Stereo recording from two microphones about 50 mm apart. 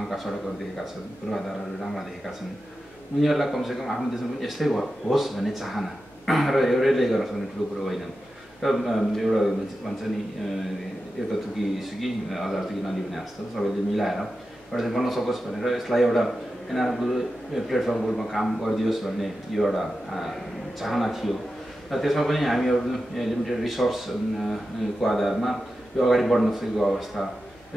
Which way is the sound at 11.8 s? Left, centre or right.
Centre.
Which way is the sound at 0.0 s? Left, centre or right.
Centre.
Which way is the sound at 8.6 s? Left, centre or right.
Centre.